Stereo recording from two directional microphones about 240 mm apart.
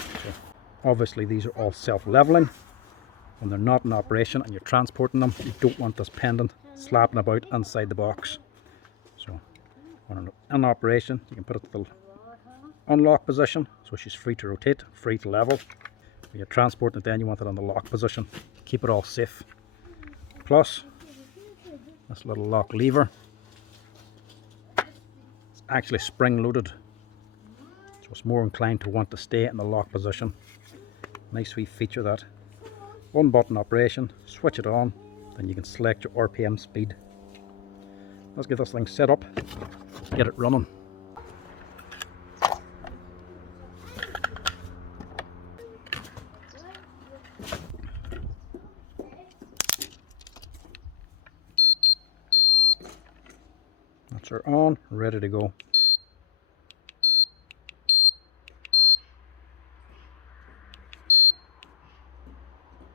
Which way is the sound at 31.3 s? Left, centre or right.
Left.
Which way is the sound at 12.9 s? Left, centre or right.
Left.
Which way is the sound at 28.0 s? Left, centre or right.
Left.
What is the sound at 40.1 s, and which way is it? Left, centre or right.
Speech, left.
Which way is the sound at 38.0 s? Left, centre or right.
Left.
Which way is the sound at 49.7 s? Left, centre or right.
Centre.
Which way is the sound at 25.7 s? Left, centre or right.
Left.